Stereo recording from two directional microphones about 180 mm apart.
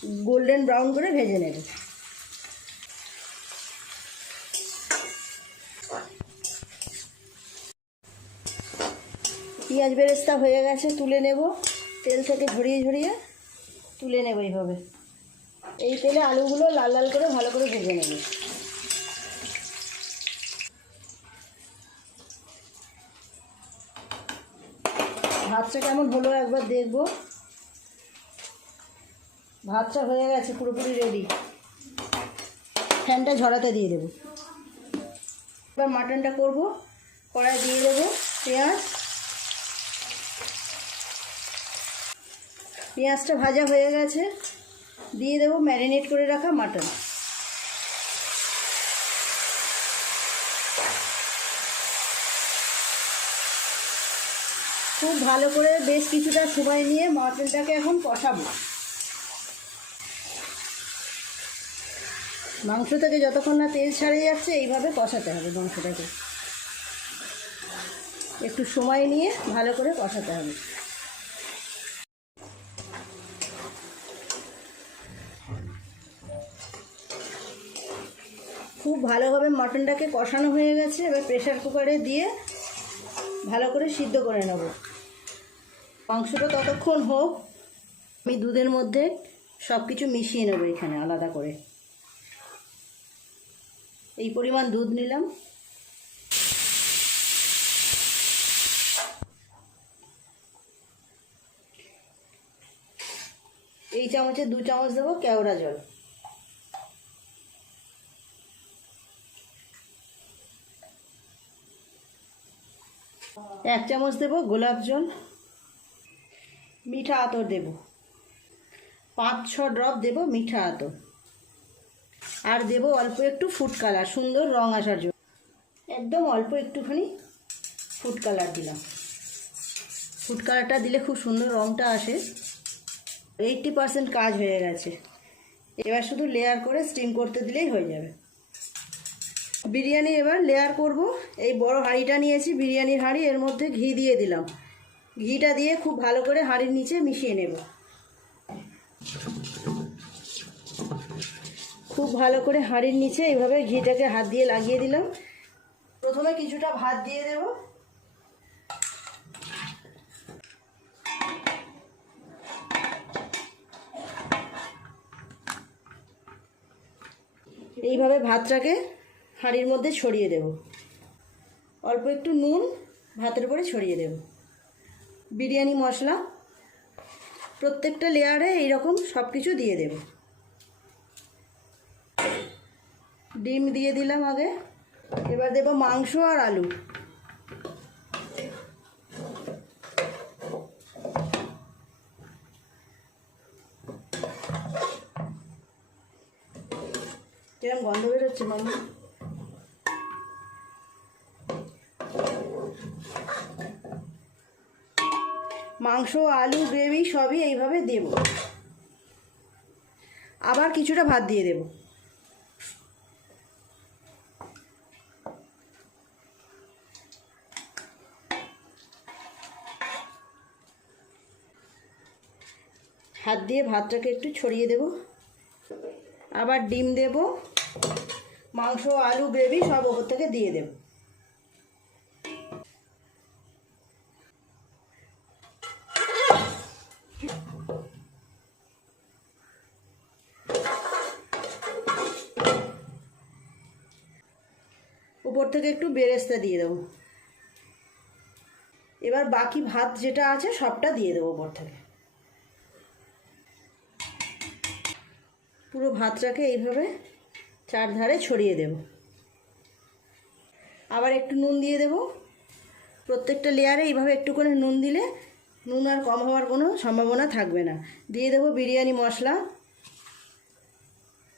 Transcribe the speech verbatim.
Golden brown করে ভেজে নেব। পেঁয়াজ বেরেস্তা হয়ে গেছে, তুলে নেব। তেল থেকে ঝরিয়ে ঝরিয়ে তুলে নেব এইভাবে। এই তেলে আলুগুলো লাল লাল করে ভালো করে ভেজে নেব। ভাতটা কেমন হলো একবার দেখব। ভাতটা হয়ে গেছে, পুরোপুরি রেডি। ফ্যানটা ঝরাতে দিয়ে দেবো। এবার মাটনটা করব। কড়াই দিয়ে দেবো পেঁয়াজ। পেঁয়াজটা ভাজা হয়ে গেছে, দিয়ে দেবো ম্যারিনেট করে রাখা মাটন। খুব ভালো করে বেশ কিছুটা সময় নিয়ে মাটনটাকে এখন কষাবো। মাংস থেকে যতক্ষণ না তেল ছাড়ে যাচ্ছে এইভাবে কষাতে হবে মাংসটাকে। একটু সময় নিয়ে ভালো করে কষাতে হবে। খুব ভালোভাবে মাটনটাকে কষানো হয়ে গেছে। এবার প্রেসার কুকারে দিয়ে ভালো করে সিদ্ধ করে নেব। মাংসটা ততক্ষণ হোক, আমি দুধের মধ্যে সব কিছু মিশিয়ে নেব এখানে আলাদা করে। এই পরিমাণ দুধ নিলাম। এই চামচে দু চামচ দেবো কেওড়া জল। এক চামচ দেব গোলাপ জল। মিঠা আতর দেব, পাঁচ ছ ড্রপ দেব মিঠা আতর। আর দেব অল্প একটু ফুড কালার, সুন্দর রং আসার জন্য। একদম অল্প একটুখানি ফুড কালার দিলাম। ফুড কালারটা দিলে খুব সুন্দর রংটা আসে। এইটটি পারসেন্ট কাজ হয়ে গেছে। এবার শুধু লেয়ার করে স্টিম করতে দিলেই হয়ে যাবে। বিরিয়ানি এবার লেয়ার করব। এই বড় হাঁড়িটা নিয়েছি, বিরিয়ানির হাঁড়ি। এর মধ্যে ঘি দিয়ে দিলাম। ঘিটা দিয়ে খুব ভালো করে হাঁড়ির নিচে মিশিয়ে নেব। খুব ভালো করে হাঁড়ির নিচে এইভাবে ঘিটাকে হাত দিয়ে লাগিয়ে দিলাম। প্রথমে কিছুটা ভাত দিয়ে দেব। এইভাবে ভাতটাকে হাঁড়ির মধ্যে ছড়িয়ে দেব। অল্প একটু নুন ভাতের উপরে ছড়িয়ে দেব। বিরিয়ানি মশলা প্রত্যেকটা লেয়ারে এইরকম সব কিছু দিয়ে দেব। ডিম দিয়ে দিলাম আগে। এবার দেব মাংস আর আলু। কিরম গন্ধ বেরোচ্ছে মামা। মাংস, আলু, গ্রেভি সবই এইভাবে দেব। আবার কিছুটা ভাত দিয়ে দেব। হাত দিয়ে ভাতটাকে একটু ছড়িয়ে দেব। আবার ডিম দেব, মাংস, আলু, গ্রেভি সব ওপর থেকে দিয়ে দেব। উপর থেকে একটু বেরেস্তা দিয়ে দেবো। এবার বাকি ভাত যেটা আছে সবটা দিয়ে দেবো উপর থেকে। পুরো ভাতটাকে এইভাবে চারধারে ছড়িয়ে দেব। আবার একটু নুন দিয়ে দেব। প্রত্যেকটা লেয়ারে এইভাবে একটু করে নুন দিলে নুন আর কম হওয়ার কোনো সম্ভাবনা থাকবে না। দিয়ে দেব বিরিয়ানি মশলা।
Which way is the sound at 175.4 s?
55° left (ahead or behind).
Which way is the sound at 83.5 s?
45° left (ahead or behind).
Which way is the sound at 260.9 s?
50° left (ahead or behind).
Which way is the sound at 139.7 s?
55° left (ahead or behind).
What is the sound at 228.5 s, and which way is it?
Speech, 55° left (ahead or behind).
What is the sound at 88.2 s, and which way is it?
Speech, 50° left (ahead or behind).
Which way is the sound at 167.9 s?
35° left (ahead or behind).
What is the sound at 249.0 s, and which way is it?
Speech, 55° left (ahead or behind).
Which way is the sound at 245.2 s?
50° left (ahead or behind).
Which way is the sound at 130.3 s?
55° left (ahead or behind).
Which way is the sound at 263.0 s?
55° left (ahead or behind).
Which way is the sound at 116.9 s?
40° left (ahead or behind).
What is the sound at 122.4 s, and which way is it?
Speech, 50° left (ahead or behind).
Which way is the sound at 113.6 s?
40° left (ahead or behind).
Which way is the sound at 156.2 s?
55° left (ahead or behind).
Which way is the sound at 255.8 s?
55° left (ahead or behind).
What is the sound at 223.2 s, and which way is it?
Speech, 45° left (ahead or behind).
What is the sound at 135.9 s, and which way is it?
Speech, 45° left (ahead or behind).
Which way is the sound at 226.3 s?
55° left (ahead or behind).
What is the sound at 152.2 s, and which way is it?
A woman's voice, 40° left (ahead or behind).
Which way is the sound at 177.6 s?
55° left (ahead or behind).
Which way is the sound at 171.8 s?
55° left (ahead or behind).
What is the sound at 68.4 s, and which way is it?
Speech, 50° left (ahead or behind).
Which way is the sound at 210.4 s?
60° left (ahead or behind).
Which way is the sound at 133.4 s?
50° left (ahead or behind).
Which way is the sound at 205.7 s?
55° left (ahead or behind).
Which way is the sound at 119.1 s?
45° left (ahead or behind).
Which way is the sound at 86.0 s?
35° left (ahead or behind).